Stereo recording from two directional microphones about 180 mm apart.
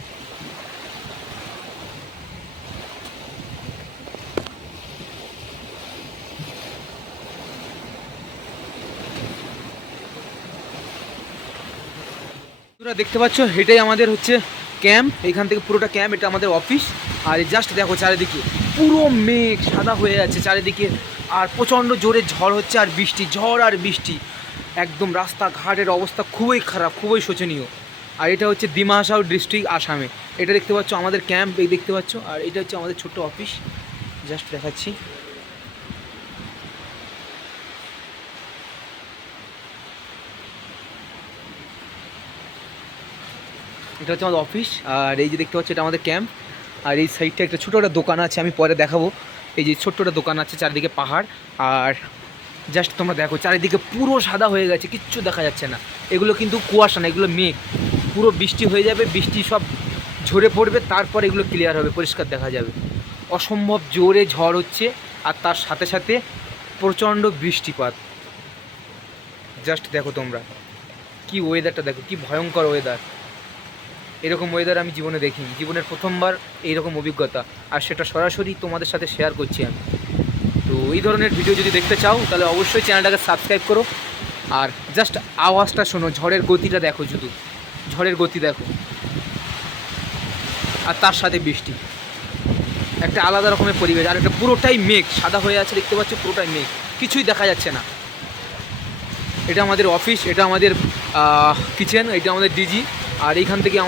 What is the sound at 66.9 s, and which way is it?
Speech, 5° left (ahead or behind).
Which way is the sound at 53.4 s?
15° right (ahead or behind).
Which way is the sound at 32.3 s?
Centre (ahead or behind).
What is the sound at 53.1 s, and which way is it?
Speech, 5° left (ahead or behind).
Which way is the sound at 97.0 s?
Centre (ahead or behind).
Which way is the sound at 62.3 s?
Centre (ahead or behind).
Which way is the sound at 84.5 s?
5° right (ahead or behind).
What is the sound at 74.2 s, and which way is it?
Speech, 5° right (ahead or behind).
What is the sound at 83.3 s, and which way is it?
Speech, 10° left (ahead or behind).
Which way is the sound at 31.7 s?
10° right (ahead or behind).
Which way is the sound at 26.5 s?
Centre (ahead or behind).